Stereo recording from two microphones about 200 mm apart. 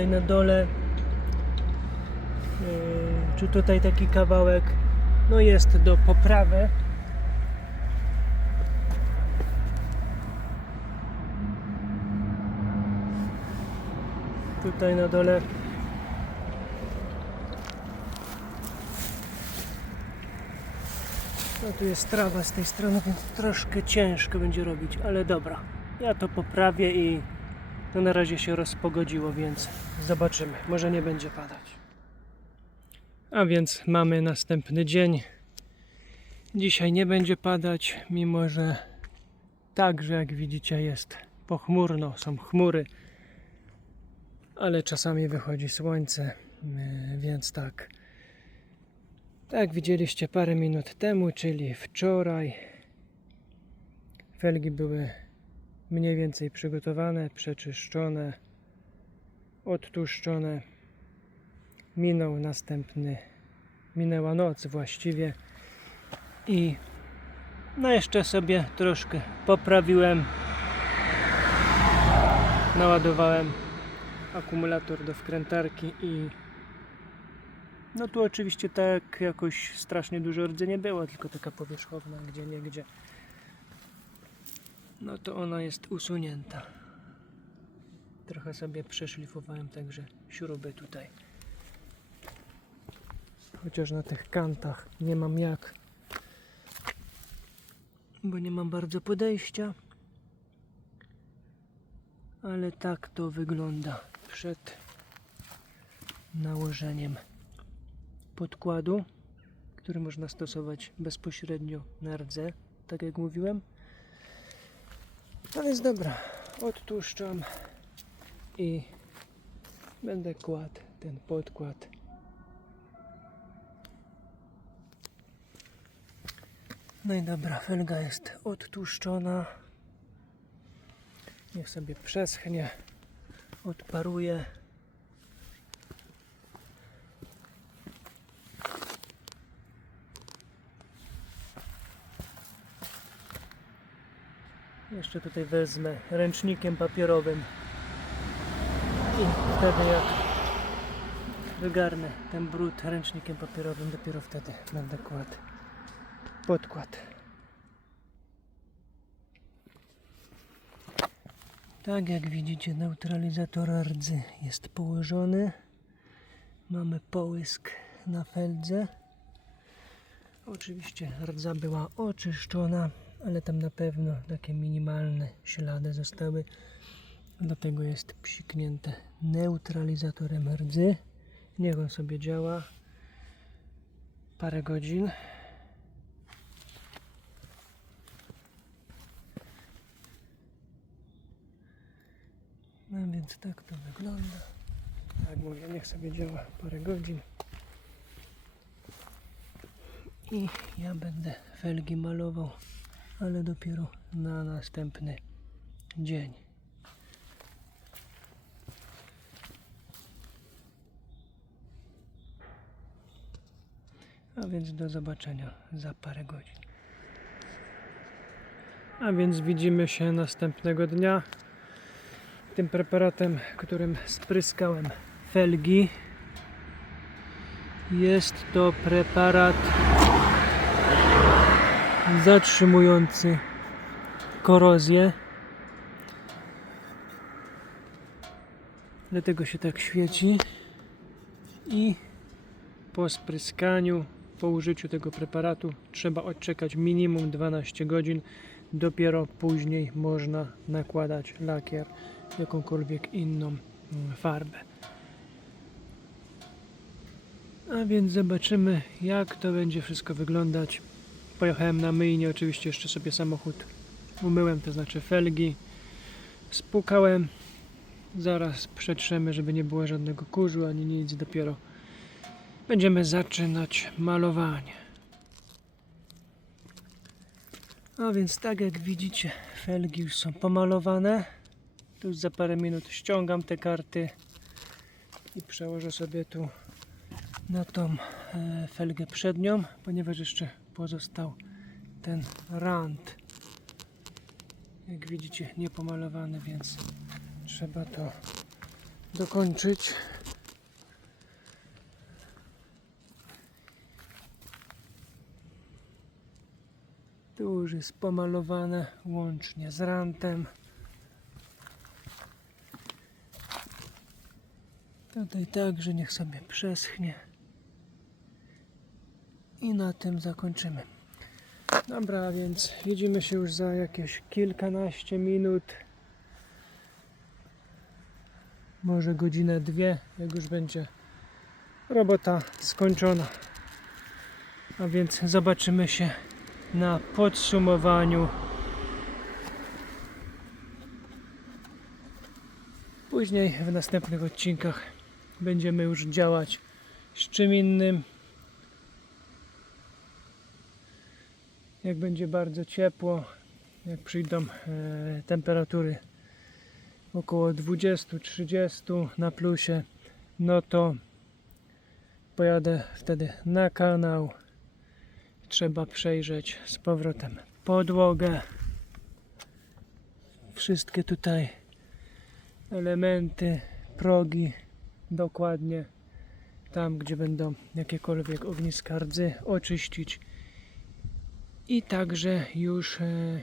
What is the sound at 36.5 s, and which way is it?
Speech, 5° left (ahead or behind).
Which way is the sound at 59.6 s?
10° left (ahead or behind).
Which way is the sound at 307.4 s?
10° left (ahead or behind).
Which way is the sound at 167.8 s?
10° left (ahead or behind).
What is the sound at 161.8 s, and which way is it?
Speech, 5° left (ahead or behind).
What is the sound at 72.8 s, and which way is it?
Speech, 5° left (ahead or behind).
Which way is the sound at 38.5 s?
20° left (ahead or behind).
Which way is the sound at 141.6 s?
15° right (ahead or behind).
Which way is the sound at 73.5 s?
55° right (ahead or behind).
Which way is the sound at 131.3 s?
10° left (ahead or behind).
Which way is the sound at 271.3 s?
Centre (ahead or behind).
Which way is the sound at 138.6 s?
10° left (ahead or behind).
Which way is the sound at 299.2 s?
15° left (ahead or behind).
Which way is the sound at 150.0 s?
35° right (ahead or behind).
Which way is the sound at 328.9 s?
20° left (ahead or behind).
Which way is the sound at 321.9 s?
15° left (ahead or behind).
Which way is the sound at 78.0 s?
10° left (ahead or behind).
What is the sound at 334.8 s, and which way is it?
Speech, 10° left (ahead or behind).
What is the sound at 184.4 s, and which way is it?
Speech, 5° left (ahead or behind).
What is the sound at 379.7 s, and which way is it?
Speech, centre (ahead or behind).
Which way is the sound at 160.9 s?
5° left (ahead or behind).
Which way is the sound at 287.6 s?
5° left (ahead or behind).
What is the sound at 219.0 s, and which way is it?
Speech, centre (ahead or behind).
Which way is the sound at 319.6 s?
20° left (ahead or behind).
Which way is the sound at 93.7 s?
15° left (ahead or behind).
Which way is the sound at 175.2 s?
20° left (ahead or behind).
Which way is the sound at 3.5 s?
Centre (ahead or behind).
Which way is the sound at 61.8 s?
15° left (ahead or behind).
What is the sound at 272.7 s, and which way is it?
Speech, centre (ahead or behind).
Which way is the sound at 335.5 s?
10° left (ahead or behind).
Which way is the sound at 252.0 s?
25° left (ahead or behind).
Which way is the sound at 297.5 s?
10° left (ahead or behind).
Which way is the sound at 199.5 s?
5° right (ahead or behind).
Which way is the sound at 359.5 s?
20° left (ahead or behind).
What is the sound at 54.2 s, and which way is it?
Speech, 10° left (ahead or behind).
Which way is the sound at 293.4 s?
Centre (ahead or behind).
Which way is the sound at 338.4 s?
35° right (ahead or behind).